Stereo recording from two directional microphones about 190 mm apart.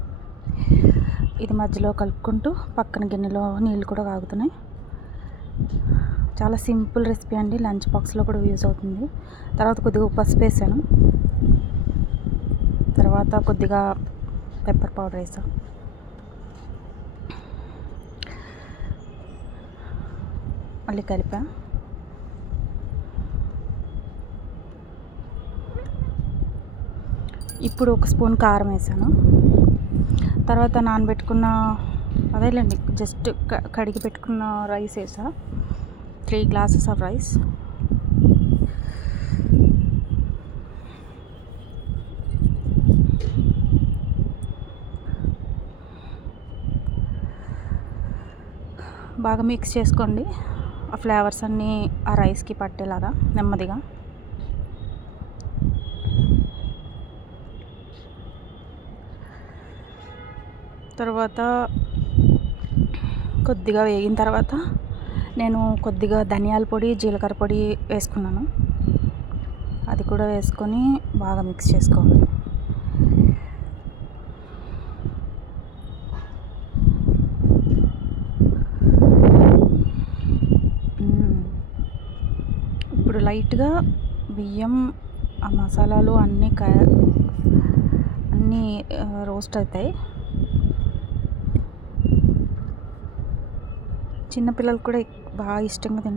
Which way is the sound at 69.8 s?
5° right (ahead or behind).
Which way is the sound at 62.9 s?
Centre (ahead or behind).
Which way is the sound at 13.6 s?
5° right (ahead or behind).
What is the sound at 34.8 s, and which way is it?
Speech, 5° right (ahead or behind).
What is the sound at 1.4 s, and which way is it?
A woman's voice, 10° right (ahead or behind).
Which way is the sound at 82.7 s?
5° right (ahead or behind).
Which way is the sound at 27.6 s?
5° right (ahead or behind).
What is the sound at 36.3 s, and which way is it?
Speech, 5° right (ahead or behind).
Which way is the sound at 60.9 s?
10° right (ahead or behind).